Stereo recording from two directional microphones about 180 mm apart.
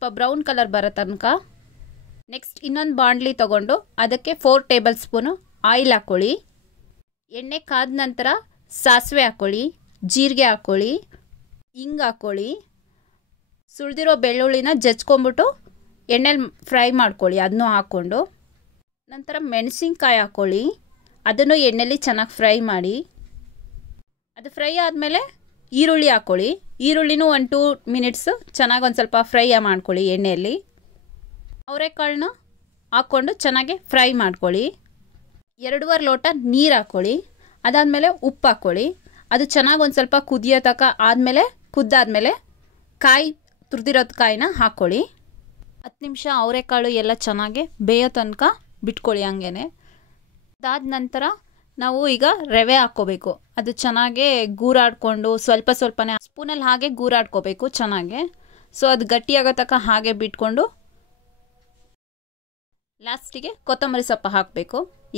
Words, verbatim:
Brown colour ಬರೋ ತನಕ. Next ಇನ್ನೊಂದು ಬಾಣಲಿ ತಗೊಂಡು ಅದಕ್ಕೆ ಫೋರ್ ಟೇಬಲ್ ಸ್ಪೂನು ಆಯಿಲ್ ಹಾಕೊಳ್ಳಿ. ಎಣ್ಣೆ ಕಾದ ನಂತರ ಸಾಸಿವೆ ಹಾಕೊಳ್ಳಿ, ಜೀರಿಗೆ ಹಾಕೊಳ್ಳಿ, ಹಿಂಗೆ ಹಾಕೊಳ್ಳಿ. ಸುಳಿದಿರೋ ಬೆಳ್ಳುಳ್ಳಿನ ಜಜ್ಕೊಂಬಿಟ್ಟು ಎಣ್ಣೆಲಿ ಫ್ರೈ ಮಾಡ್ಕೊಳ್ಳಿ, ಅದನ್ನು ಹಾಕ್ಕೊಂಡು. ನಂತರ ಮೆಣಸಿನ್ಕಾಯಿ ಹಾಕ್ಕೊಳ್ಳಿ, ಅದನ್ನು ಎಣ್ಣೆಲಿ ಚೆನ್ನಾಗಿ ಫ್ರೈ ಮಾಡಿ. ಅದು ಫ್ರೈ ಆದಮೇಲೆ ಈರುಳ್ಳಿ ಹಾಕ್ಕೊಳ್ಳಿ. ಈರುಳ್ಳಿನೂ ಒಂದು ಟೂ ಮಿನಿಟ್ಸು ಚೆನ್ನಾಗಿ ಒಂದು ಸ್ವಲ್ಪ ಫ್ರೈ ಮಾಡ್ಕೊಳ್ಳಿ ಎಣ್ಣೆಯಲ್ಲಿ. ಅವರೆಕಾಳನ್ನ ಹಾಕ್ಕೊಂಡು ಚೆನ್ನಾಗಿ ಫ್ರೈ ಮಾಡ್ಕೊಳ್ಳಿ. ಎರಡೂವರೆ ಲೋಟ ನೀರು ಹಾಕ್ಕೊಳ್ಳಿ. ಅದಾದಮೇಲೆ ಉಪ್ಪು ಹಾಕ್ಕೊಳ್ಳಿ. ಅದು ಚೆನ್ನಾಗಿ ಒಂದು ಸ್ವಲ್ಪ ಕುದಿಯೋ ತನಕ ಆದಮೇಲೆ ಕುದ್ದಾದಮೇಲೆ ಕಾಯಿ ತುರಿದಿರೋದು ಕಾಯಿನ ಹಾಕ್ಕೊಳ್ಳಿ. ಹತ್ತು ನಿಮಿಷ ಅವರೆಕಾಳು ಎಲ್ಲ ಚೆನ್ನಾಗಿ ಬೇಯೋ ತನಕ ಬಿಟ್ಕೊಳ್ಳಿ ಹಂಗೇ. ಅದಾದ ನಂತರ ನಾವು ಈಗ ರವೆ ಹಾಕ್ಕೋಬೇಕು. ಅದು ಚೆನ್ನಾಗೆ ಗೂರಾಡ್ಕೊಂಡು ಸ್ವಲ್ಪ ಸ್ವಲ್ಪನೇ ಸ್ಪೂನಲ್ಲಿ ಹಾಗೆ ಗೂರಾಡ್ಕೋಬೇಕು ಚೆನ್ನಾಗೆ. ಸೊ ಅದು ಗಟ್ಟಿಯಾಗೋ ತನಕ ಹಾಗೆ ಬಿಟ್ಕೊಂಡು ಲಾಸ್ಟಿಗೆ ಕೊತ್ತಂಬರಿ ಸೊಪ್ಪು ಹಾಕಬೇಕು.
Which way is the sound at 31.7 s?
40° left (ahead or behind).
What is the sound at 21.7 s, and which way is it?
Speech, 35° left (ahead or behind).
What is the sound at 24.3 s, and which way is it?
Speech, 40° left (ahead or behind).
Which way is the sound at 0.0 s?
35° left (ahead or behind).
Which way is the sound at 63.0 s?
35° left (ahead or behind).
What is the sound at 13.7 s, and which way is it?
A woman's voice, 45° left (ahead or behind).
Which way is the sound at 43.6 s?
45° left (ahead or behind).